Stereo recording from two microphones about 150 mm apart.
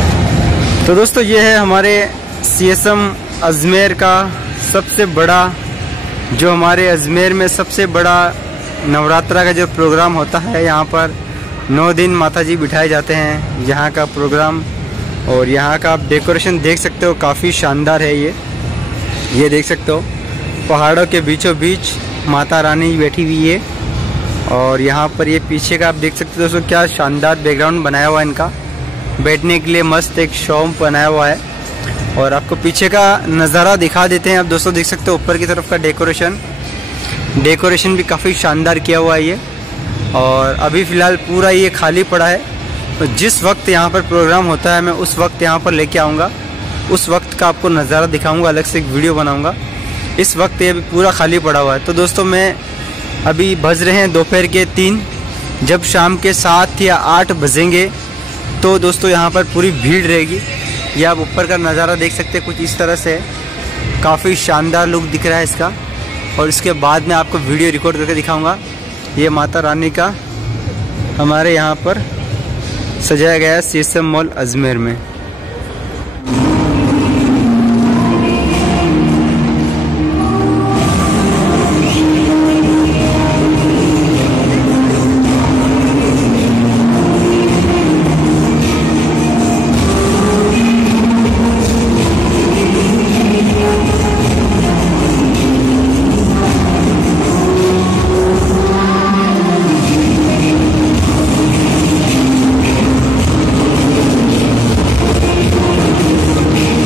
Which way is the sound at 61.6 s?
20° right (ahead or behind).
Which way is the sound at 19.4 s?
5° left (ahead or behind).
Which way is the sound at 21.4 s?
5° left (ahead or behind).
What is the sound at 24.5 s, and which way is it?
Speech, 5° right (ahead or behind).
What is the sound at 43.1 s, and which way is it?
Speech, centre (ahead or behind).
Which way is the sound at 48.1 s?
Centre (ahead or behind).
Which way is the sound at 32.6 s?
Centre (ahead or behind).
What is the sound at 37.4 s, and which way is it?
Speech, centre (ahead or behind).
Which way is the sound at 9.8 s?
15° right (ahead or behind).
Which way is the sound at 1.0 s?
10° left (ahead or behind).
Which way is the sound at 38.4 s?
20° right (ahead or behind).